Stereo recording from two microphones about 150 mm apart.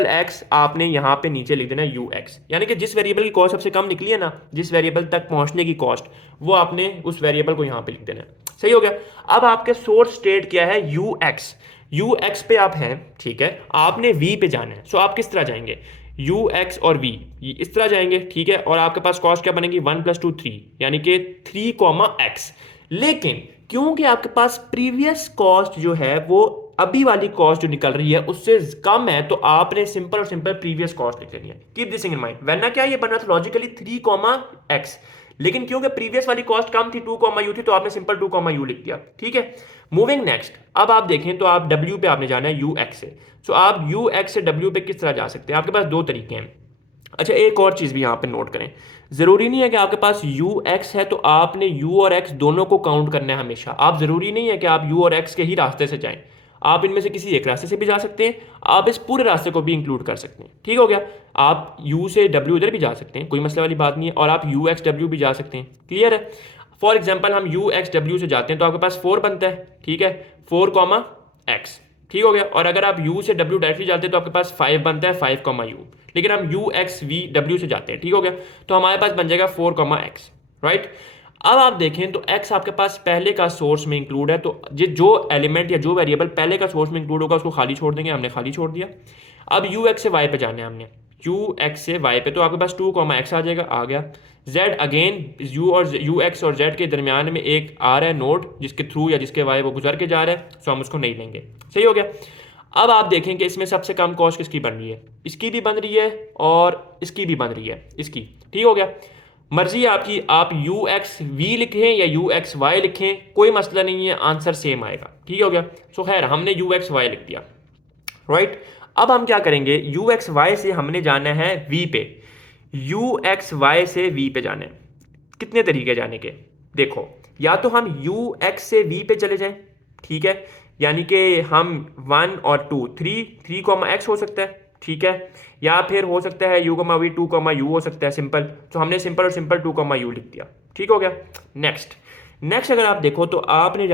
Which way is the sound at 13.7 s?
40° left (ahead or behind).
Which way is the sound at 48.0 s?
20° left (ahead or behind).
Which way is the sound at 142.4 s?
25° left (ahead or behind).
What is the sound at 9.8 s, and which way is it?
Speech, 10° right (ahead or behind).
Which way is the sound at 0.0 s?
25° left (ahead or behind).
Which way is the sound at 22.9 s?
30° left (ahead or behind).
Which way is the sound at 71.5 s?
35° left (ahead or behind).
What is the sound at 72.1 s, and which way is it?
Speech, 40° left (ahead or behind).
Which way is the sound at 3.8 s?
25° left (ahead or behind).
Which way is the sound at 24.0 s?
40° left (ahead or behind).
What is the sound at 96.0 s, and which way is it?
A man's voice, 40° left (ahead or behind).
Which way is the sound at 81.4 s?
40° left (ahead or behind).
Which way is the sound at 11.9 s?
45° left (ahead or behind).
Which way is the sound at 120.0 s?
25° left (ahead or behind).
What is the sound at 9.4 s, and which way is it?
Speech, 5° left (ahead or behind).